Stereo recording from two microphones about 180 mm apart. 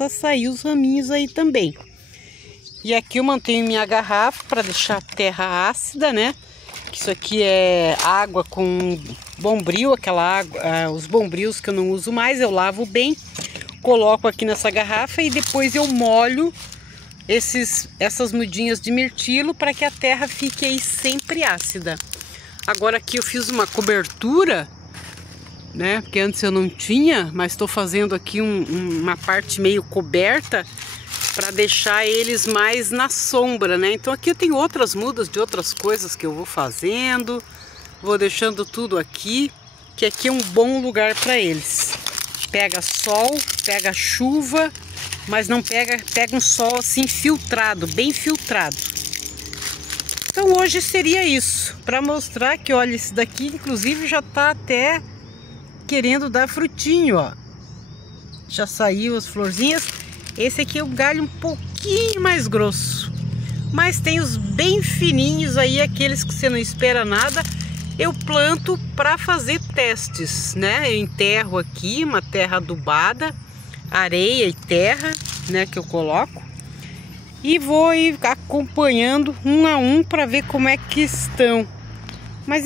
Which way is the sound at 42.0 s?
15° right (ahead or behind).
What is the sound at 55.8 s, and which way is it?
Speech, 25° left (ahead or behind).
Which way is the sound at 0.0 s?
5° left (ahead or behind).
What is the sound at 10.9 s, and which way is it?
Speech, 20° left (ahead or behind).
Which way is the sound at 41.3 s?
Centre (ahead or behind).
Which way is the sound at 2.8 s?
Centre (ahead or behind).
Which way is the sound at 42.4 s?
Centre (ahead or behind).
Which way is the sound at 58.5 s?
20° left (ahead or behind).